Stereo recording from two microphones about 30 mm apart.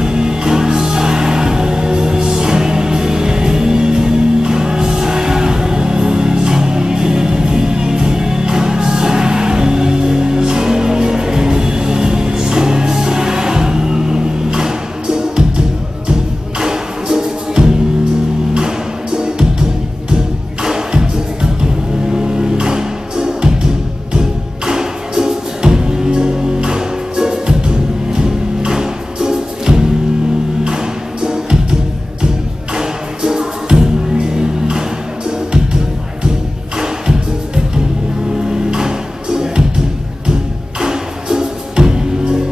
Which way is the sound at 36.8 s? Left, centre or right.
Right.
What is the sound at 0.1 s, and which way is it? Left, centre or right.
Music, right.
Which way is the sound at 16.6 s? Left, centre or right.
Right.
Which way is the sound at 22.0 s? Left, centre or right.
Right.